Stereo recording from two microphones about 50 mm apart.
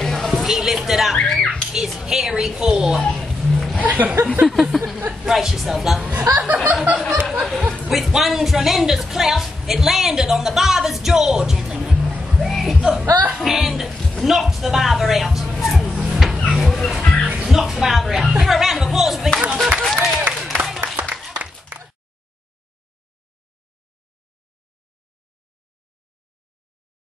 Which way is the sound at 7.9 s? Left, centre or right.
Centre.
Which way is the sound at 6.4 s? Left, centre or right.
Right.